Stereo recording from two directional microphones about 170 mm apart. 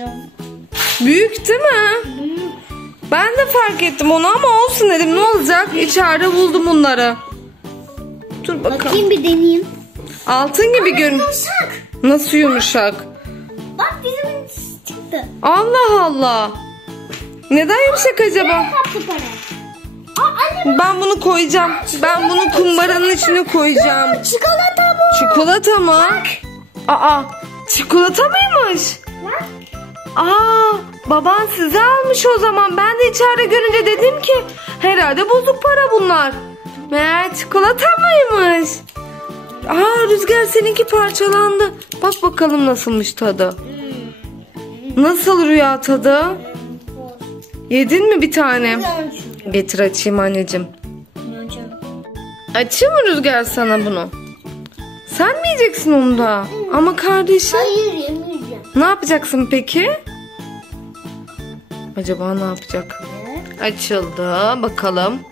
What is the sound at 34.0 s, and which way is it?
Speech, 10° left (ahead or behind).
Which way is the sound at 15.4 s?
Centre (ahead or behind).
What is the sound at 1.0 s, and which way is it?
A woman's voice, 5° left (ahead or behind).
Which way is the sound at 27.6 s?
10° left (ahead or behind).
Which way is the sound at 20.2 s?
Centre (ahead or behind).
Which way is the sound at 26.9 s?
10° right (ahead or behind).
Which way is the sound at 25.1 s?
25° left (ahead or behind).